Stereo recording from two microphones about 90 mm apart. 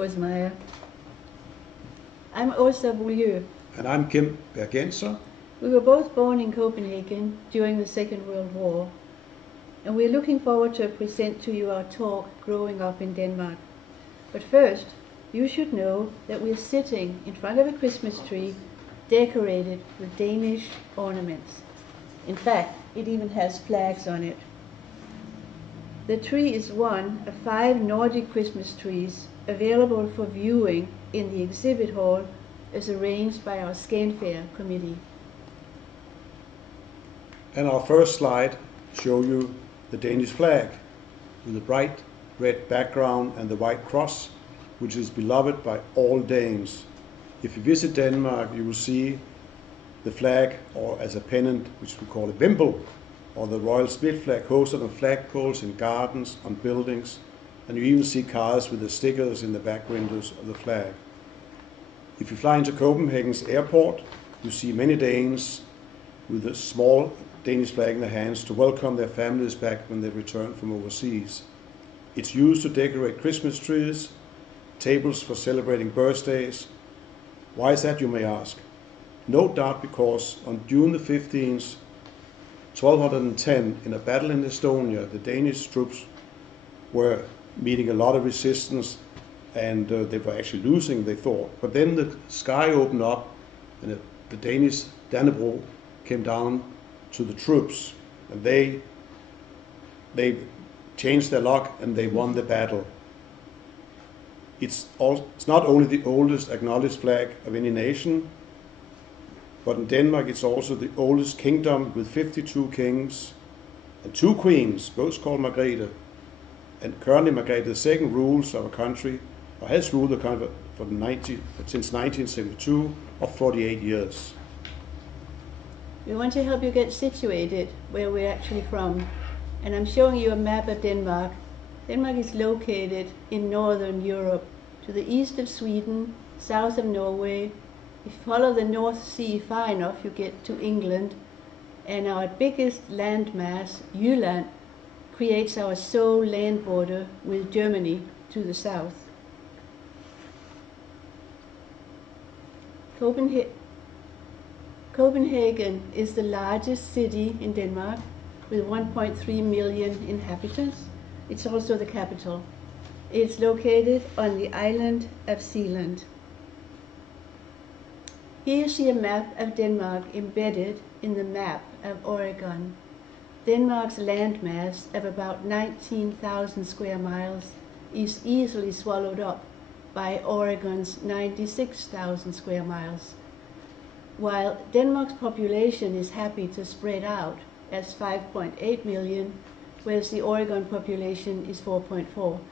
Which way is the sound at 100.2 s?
10° left (ahead or behind).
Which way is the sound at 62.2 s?
15° left (ahead or behind).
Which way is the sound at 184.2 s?
15° right (ahead or behind).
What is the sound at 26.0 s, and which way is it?
A woman's voice, 15° right (ahead or behind).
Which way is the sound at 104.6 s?
15° left (ahead or behind).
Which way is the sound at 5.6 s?
15° right (ahead or behind).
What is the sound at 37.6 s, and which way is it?
A man's voice, 15° left (ahead or behind).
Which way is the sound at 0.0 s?
15° right (ahead or behind).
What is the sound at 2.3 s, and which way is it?
Speech, 15° right (ahead or behind).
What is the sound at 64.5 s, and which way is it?
Speech, 15° left (ahead or behind).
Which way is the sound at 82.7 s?
15° left (ahead or behind).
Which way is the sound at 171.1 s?
15° right (ahead or behind).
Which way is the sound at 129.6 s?
15° right (ahead or behind).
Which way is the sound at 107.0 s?
10° left (ahead or behind).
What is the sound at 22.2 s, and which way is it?
A woman's voice, 15° right (ahead or behind).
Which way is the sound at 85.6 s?
15° left (ahead or behind).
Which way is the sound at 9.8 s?
15° right (ahead or behind).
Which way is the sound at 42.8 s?
15° left (ahead or behind).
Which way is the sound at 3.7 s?
10° left (ahead or behind).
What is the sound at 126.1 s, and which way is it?
A woman's voice, 15° right (ahead or behind).